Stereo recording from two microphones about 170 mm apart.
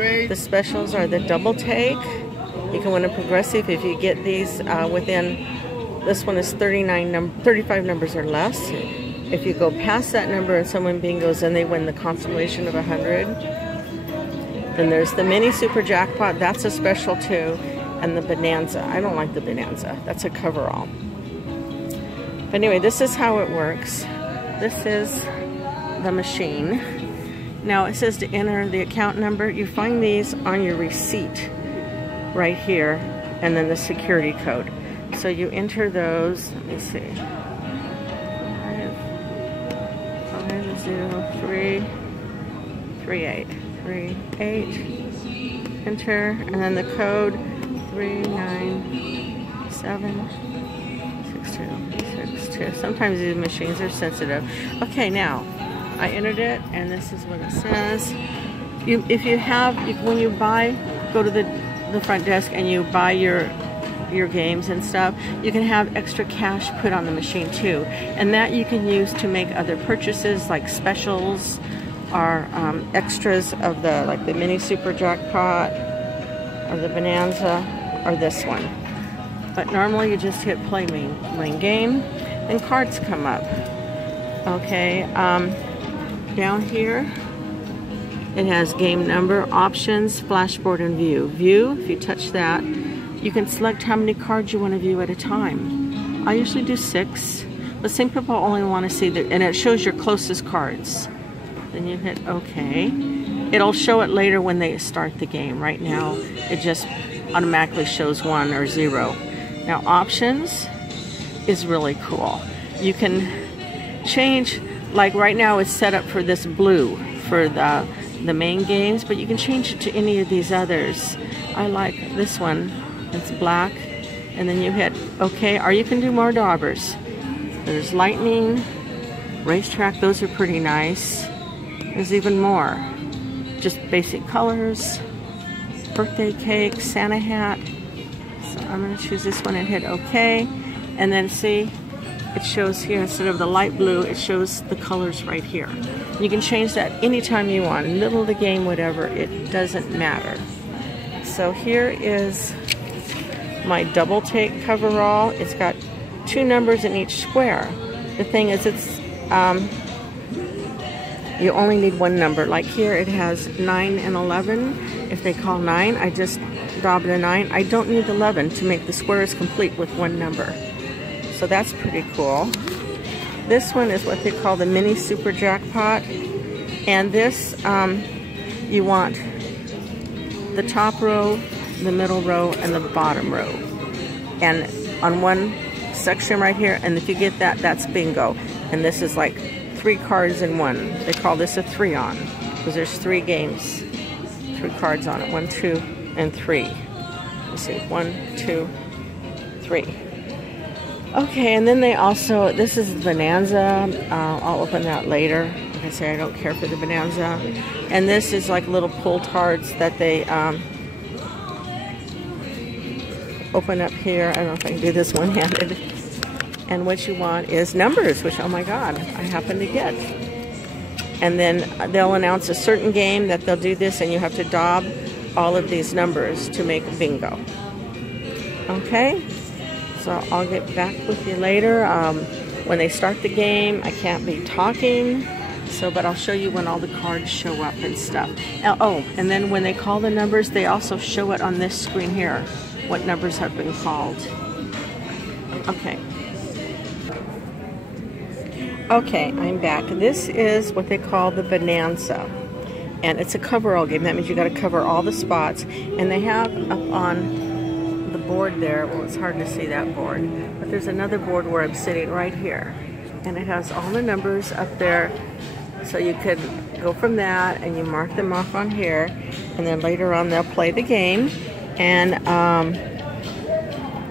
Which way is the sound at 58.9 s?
10° right (ahead or behind).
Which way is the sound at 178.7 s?
20° right (ahead or behind).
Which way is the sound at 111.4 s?
Centre (ahead or behind).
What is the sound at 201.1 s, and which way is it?
Speech, centre (ahead or behind).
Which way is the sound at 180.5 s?
5° right (ahead or behind).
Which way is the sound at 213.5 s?
15° right (ahead or behind).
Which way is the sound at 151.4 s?
10° right (ahead or behind).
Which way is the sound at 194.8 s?
15° right (ahead or behind).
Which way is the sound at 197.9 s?
Centre (ahead or behind).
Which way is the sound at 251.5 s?
10° right (ahead or behind).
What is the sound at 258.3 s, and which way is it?
Speech, 5° left (ahead or behind).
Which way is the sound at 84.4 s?
5° right (ahead or behind).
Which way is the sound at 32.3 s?
5° right (ahead or behind).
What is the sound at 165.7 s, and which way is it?
Speech, 10° right (ahead or behind).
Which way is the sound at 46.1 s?
5° right (ahead or behind).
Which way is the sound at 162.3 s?
5° right (ahead or behind).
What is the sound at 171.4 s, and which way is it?
Speech, 10° right (ahead or behind).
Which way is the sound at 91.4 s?
5° right (ahead or behind).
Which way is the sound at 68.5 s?
10° right (ahead or behind).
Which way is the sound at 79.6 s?
5° right (ahead or behind).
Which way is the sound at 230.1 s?
5° left (ahead or behind).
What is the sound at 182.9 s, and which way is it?
Speech, 5° right (ahead or behind).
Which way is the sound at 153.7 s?
5° right (ahead or behind).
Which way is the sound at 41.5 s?
5° right (ahead or behind).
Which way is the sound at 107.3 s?
Centre (ahead or behind).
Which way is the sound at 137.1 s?
10° right (ahead or behind).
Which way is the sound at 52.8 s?
5° right (ahead or behind).